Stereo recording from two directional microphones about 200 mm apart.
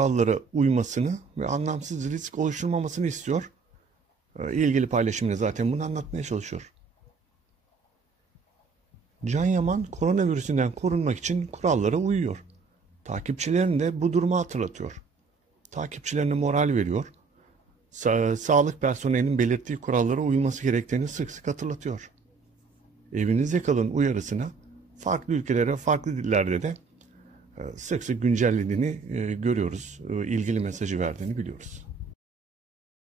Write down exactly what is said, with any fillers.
kurallara uymasını ve anlamsız risk oluşturmamasını istiyor. İlgili paylaşımıyla zaten bunu anlatmaya çalışıyor. Can Yaman koronavirüsünden korunmak için kurallara uyuyor. Takipçilerini de bu durumu hatırlatıyor. Takipçilerine moral veriyor. Sa- sağlık personelinin belirttiği kurallara uyulması gerektiğini sık sık hatırlatıyor. Evinizde kalın uyarısına farklı ülkelere, farklı dillerde de sık sık güncellediğini görüyoruz. İlgili mesajı verdiğini biliyoruz.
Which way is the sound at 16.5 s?
35° right (ahead or behind).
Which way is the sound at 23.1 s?
35° right (ahead or behind).